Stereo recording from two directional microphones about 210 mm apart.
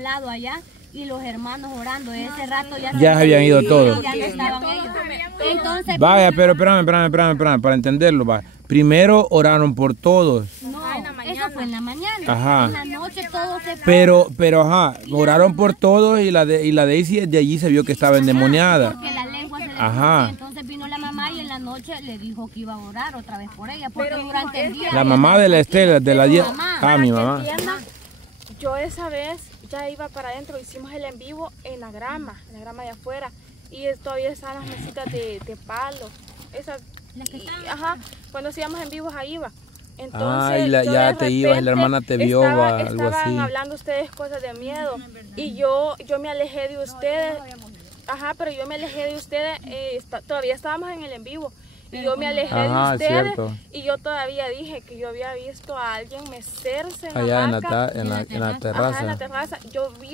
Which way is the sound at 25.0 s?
35° right (ahead or behind).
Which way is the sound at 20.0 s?
40° right (ahead or behind).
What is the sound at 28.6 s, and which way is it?
Speech, 5° right (ahead or behind).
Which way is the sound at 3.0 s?
40° right (ahead or behind).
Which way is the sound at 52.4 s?
20° left (ahead or behind).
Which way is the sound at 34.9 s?
5° right (ahead or behind).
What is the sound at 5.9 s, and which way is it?
Speech, 30° right (ahead or behind).